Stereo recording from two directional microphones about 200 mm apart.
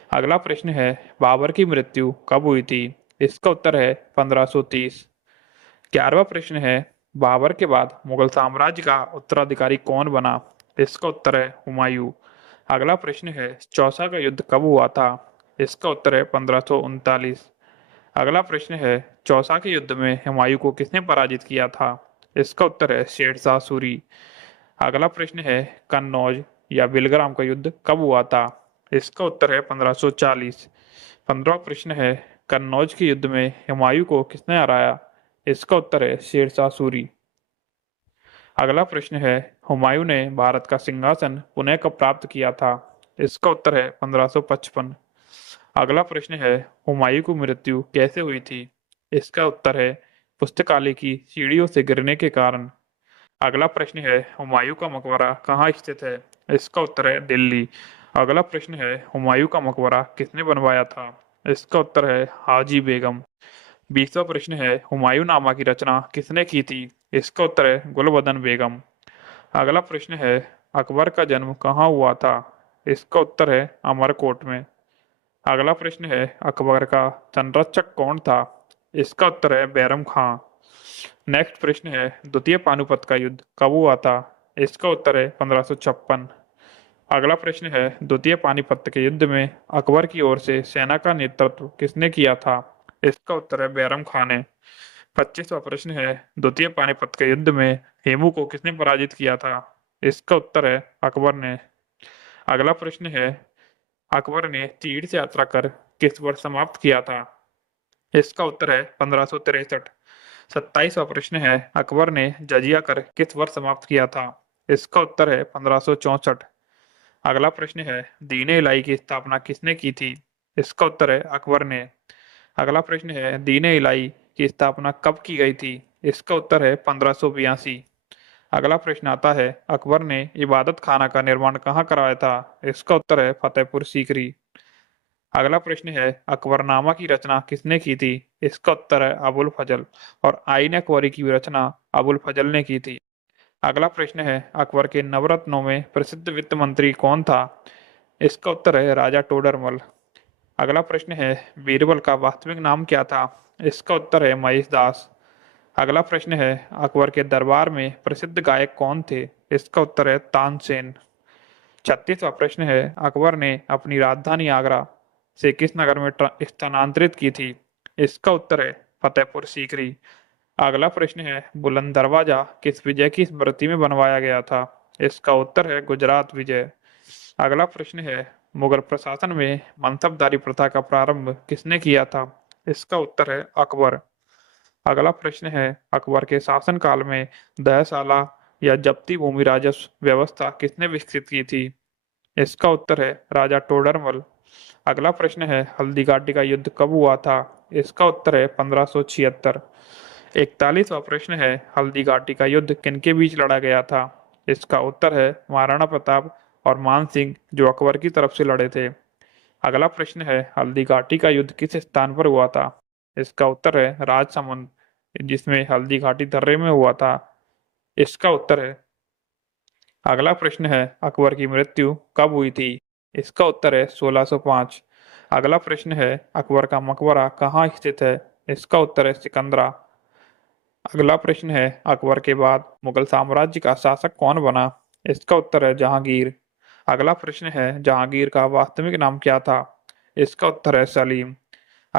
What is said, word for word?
अगला प्रश्न है, बाबर की मृत्यु कब हुई थी? इसका उत्तर है पंद्रह सौ तीस। ग्यारहवां प्रश्न है, बाबर के बाद मुगल साम्राज्य का उत्तराधिकारी कौन बना? इसका उत्तर है हुमायूं। अगला प्रश्न है, चौसा का युद्ध कब हुआ था? इसका उत्तर है पंद्रह सौ उनतालीस। अगला प्रश्न है, चौसा के युद्ध में हुमायूं को किसने पराजित किया था? इसका उत्तर है शेरशाह सूरी। अगला प्रश्न है, कन्नौज या बिलग्राम का युद्ध कब हुआ था? इसका उत्तर है पंद्रह सौ चालीस। पंद्रहवां प्रश्न है, कन्नौज के युद्ध में हुमायूं को किसने हराया? इसका उत्तर है शेरशाह सूरी। अगला प्रश्न है, हुमायूं ने भारत का सिंहासन पुनः कब प्राप्त किया था? इसका उत्तर है पंद्रह सौ पचपन। अगला प्रश्न है, हुमायूं की मृत्यु कैसे हुई थी? इसका उत्तर है पुस्तकालय की सीढ़ियों से गिरने के कारण। अगला प्रश्न है, हुमायूं का मकबरा कहाँ स्थित है? इसका उत्तर है दिल्ली। अगला प्रश्न है, हुमायूं का मकबरा किसने बनवाया था? इसका उत्तर है हाजी बेगम। बीसवां प्रश्न है, हुमायूंनामा की रचना किसने की थी? इसका उत्तर है गुलबदन बेगम। अगला प्रश्न है, अकबर का जन्म कहाँ हुआ था? इसका उत्तर है अमरकोट में। अगला प्रश्न है, अकबर का संरक्षक कौन था? इसका उत्तर है बैरम खां। नेक्स्ट प्रश्न है, द्वितीय पानीपत का युद्ध कब हुआ था? इसका उत्तर है पंद्रह सौ छप्पन। अगला प्रश्न है, द्वितीय पानीपत के युद्ध में अकबर की ओर से सेना का नेतृत्व किसने किया था? इसका उत्तर है बैरम खां ने। पच्चीसवां प्रश्न है, द्वितीय पानीपत के युद्ध में हेमू को किसने पराजित किया था? इसका उत्तर है अकबर ने। अगला प्रश्न है, अकबर ने तीर्थ यात्रा कर किस वर्ष समाप्त किया था? इसका उत्तर है पंद्रह सौ तिरसठ। सत्ताईसवां प्रश्न है, अकबर ने जजिया कर किस वर्ष समाप्त किया था? इसका उत्तर है पंद्रह सौ चौसठ। अगला प्रश्न है, दीन-ए इलाही की स्थापना किसने की थी? इसका उत्तर है अकबर ने। अगला प्रश्न है, दीन-ए इलाही की स्थापना कब की गई थी? इसका उत्तर है पंद्रह सौ बयासी। अगला प्रश्न आता है, अकबर ने इबादत खाना का निर्माण कहाँ कराया था? इसका उत्तर है फतेहपुर सीकरी। अगला प्रश्न है, अकबरनामा की रचना किसने की थी? इसका उत्तर है अबुल फजल। और आईन अकबरी की रचना अबुल फजल ने की थी। अगला प्रश्न है, अकबर के नवरत्नों में प्रसिद्ध वित्त मंत्री कौन था? इसका उत्तर है राजा टोडरमल। अगला प्रश्न है, बीरबल का वास्तविक नाम क्या था? इसका उत्तर है महेश दास। अगला प्रश्न है, अकबर के दरबार में प्रसिद्ध गायक कौन थे? इसका उत्तर है तानसेन। छत्तीसवां प्रश्न है, अकबर ने अपनी राजधानी आगरा से किस नगर में स्थानांतरित की थी? इसका उत्तर है फतेहपुर सीकरी। अगला प्रश्न है, बुलंद दरवाजा किस विजय की स्मृति में बनवाया गया था? इसका उत्तर है गुजरात विजय। अगला प्रश्न है, मुगल प्रशासन में मनसबदारी प्रथा का प्रारंभ किसने किया था? इसका उत्तर है अकबर। अगला प्रश्न है, अकबर के शासनकाल में दहशाला या जब्ती भूमि राजस्व व्यवस्था किसने विकसित की थी? इसका उत्तर है राजा टोडरमल। अगला प्रश्न है, हल्दी घाटी का युद्ध कब हुआ था? इसका उत्तर है पंद्रह सौ छिहत्तर। इकतालीसवां प्रश्न है, हल्दी घाटी का युद्ध किनके बीच लड़ा गया था? इसका उत्तर है महाराणा प्रताप और मान सिंह, जो अकबर की तरफ से लड़े थे। अगला प्रश्न है, हल्दी घाटी का युद्ध किस स्थान पर हुआ था? इसका उत्तर है राजसमंद, जिसमें हल्दी घाटी दर्रे में हुआ था। इसका उत्तर है। अगला प्रश्न है, अकबर की मृत्यु कब हुई थी? इसका उत्तर है सोलह सौ पाँच। अगला प्रश्न है, अकबर का मकबरा कहाँ स्थित है? इसका उत्तर है सिकंदरा। अगला प्रश्न है, अकबर के बाद मुगल साम्राज्य का शासक कौन बना? इसका उत्तर है जहांगीर। अगला प्रश्न है, जहांगीर का वास्तविक नाम क्या था? इसका उत्तर है सलीम।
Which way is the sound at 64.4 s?
40° right (ahead or behind).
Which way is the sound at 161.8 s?
35° right (ahead or behind).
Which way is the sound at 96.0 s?
45° right (ahead or behind).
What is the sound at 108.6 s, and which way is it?
Speech, 45° right (ahead or behind).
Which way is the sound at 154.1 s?
35° right (ahead or behind).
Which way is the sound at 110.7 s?
45° right (ahead or behind).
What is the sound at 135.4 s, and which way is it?
Speech, 40° right (ahead or behind).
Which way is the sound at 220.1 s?
40° right (ahead or behind).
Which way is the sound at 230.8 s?
35° right (ahead or behind).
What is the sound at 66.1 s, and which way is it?
Speech, 40° right (ahead or behind).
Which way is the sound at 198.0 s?
35° right (ahead or behind).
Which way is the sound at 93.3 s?
Centre (ahead or behind).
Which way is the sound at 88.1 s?
35° right (ahead or behind).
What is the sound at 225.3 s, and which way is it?
Speech, 40° right (ahead or behind).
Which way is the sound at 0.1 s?
35° right (ahead or behind).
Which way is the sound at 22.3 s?
40° right (ahead or behind).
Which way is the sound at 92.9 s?
50° right (ahead or behind).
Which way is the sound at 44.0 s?
40° right (ahead or behind).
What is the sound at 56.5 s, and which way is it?
Speech, 45° right (ahead or behind).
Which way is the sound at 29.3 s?
40° right (ahead or behind).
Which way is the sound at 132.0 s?
35° right (ahead or behind).